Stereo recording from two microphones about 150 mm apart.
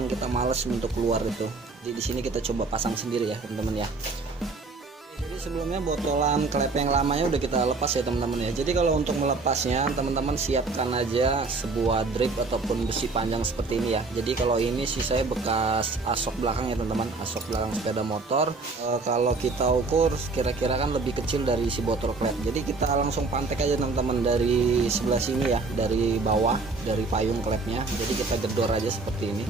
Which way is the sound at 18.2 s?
40° right (ahead or behind).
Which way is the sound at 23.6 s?
45° right (ahead or behind).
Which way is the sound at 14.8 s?
40° right (ahead or behind).